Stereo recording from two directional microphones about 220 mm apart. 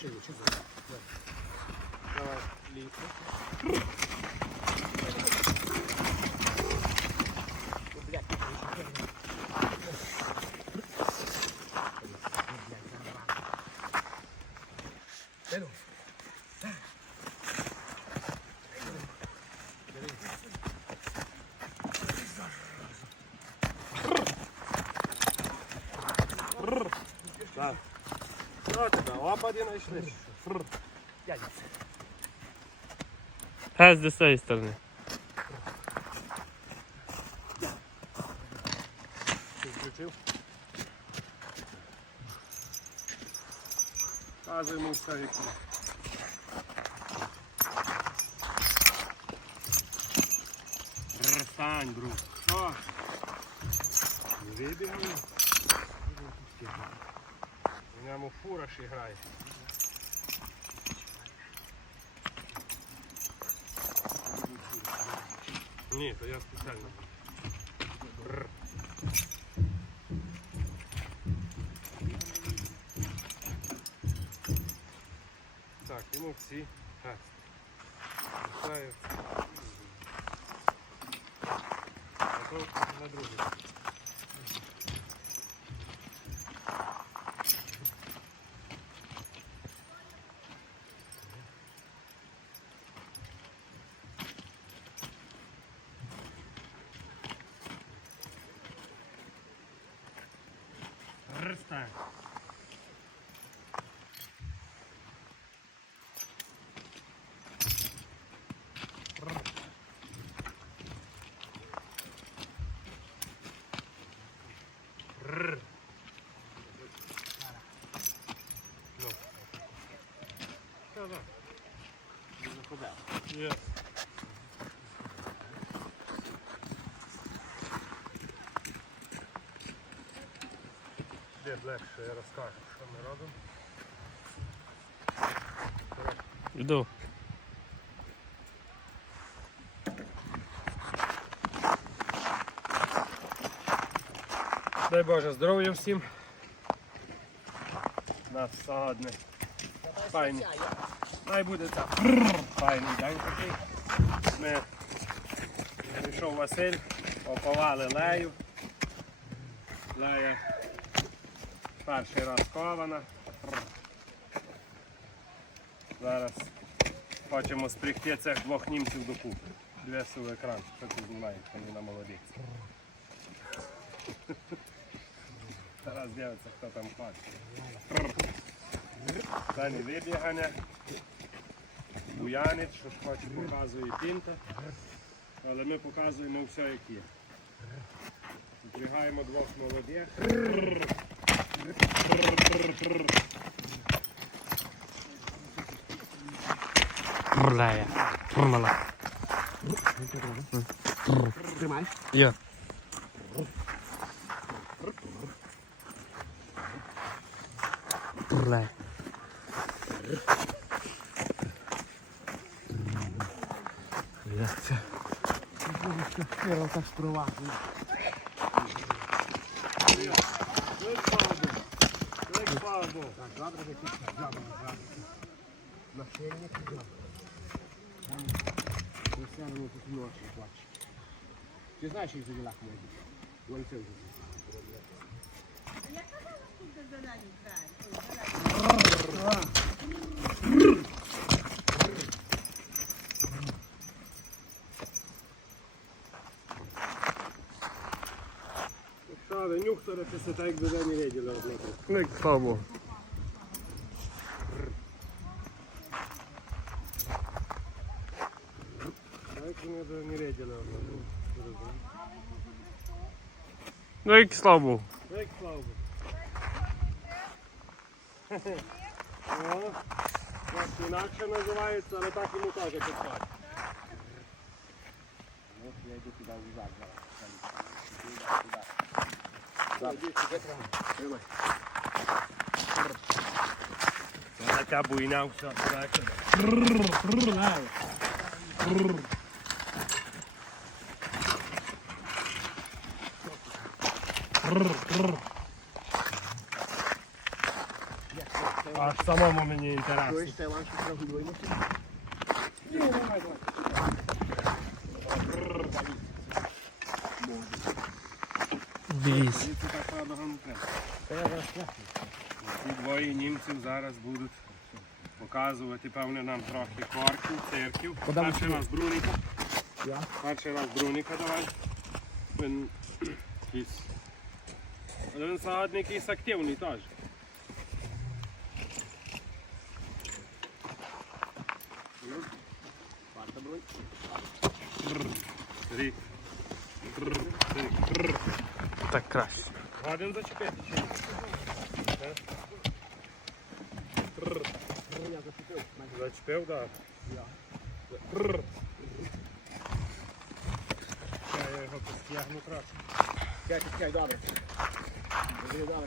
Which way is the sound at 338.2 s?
5° right (ahead or behind).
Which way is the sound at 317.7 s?
15° left (ahead or behind).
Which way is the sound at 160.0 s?
45° left (ahead or behind).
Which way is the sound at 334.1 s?
20° right (ahead or behind).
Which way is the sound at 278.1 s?
5° left (ahead or behind).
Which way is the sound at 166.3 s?
55° right (ahead or behind).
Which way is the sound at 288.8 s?
15° right (ahead or behind).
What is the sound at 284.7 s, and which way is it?
Speech, 5° left (ahead or behind).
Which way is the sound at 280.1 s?
5° left (ahead or behind).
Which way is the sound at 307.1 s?
15° right (ahead or behind).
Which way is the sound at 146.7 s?
5° left (ahead or behind).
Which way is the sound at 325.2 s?
Centre (ahead or behind).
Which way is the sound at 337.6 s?
5° right (ahead or behind).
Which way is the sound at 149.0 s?
35° left (ahead or behind).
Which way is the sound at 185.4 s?
45° left (ahead or behind).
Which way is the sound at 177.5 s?
50° right (ahead or behind).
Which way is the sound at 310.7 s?
Centre (ahead or behind).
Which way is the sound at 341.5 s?
Centre (ahead or behind).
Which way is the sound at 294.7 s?
5° right (ahead or behind).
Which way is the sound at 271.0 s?
5° right (ahead or behind).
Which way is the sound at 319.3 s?
15° right (ahead or behind).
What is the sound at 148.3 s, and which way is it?
Speech, 10° left (ahead or behind).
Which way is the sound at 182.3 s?
15° left (ahead or behind).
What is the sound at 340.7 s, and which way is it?
Speech, 15° right (ahead or behind).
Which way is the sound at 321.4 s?
35° right (ahead or behind).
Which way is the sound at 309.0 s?
20° right (ahead or behind).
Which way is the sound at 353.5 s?
50° right (ahead or behind).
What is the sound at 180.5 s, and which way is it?
Speech, 55° right (ahead or behind).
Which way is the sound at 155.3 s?
50° right (ahead or behind).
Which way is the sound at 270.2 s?
10° right (ahead or behind).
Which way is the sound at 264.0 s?
10° right (ahead or behind).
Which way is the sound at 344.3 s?
10° right (ahead or behind).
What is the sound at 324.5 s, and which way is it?
Vehicle, 50° right (ahead or behind).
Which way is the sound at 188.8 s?
45° left (ahead or behind).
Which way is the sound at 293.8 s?
10° right (ahead or behind).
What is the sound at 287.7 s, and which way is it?
Mechanisms, centre (ahead or behind).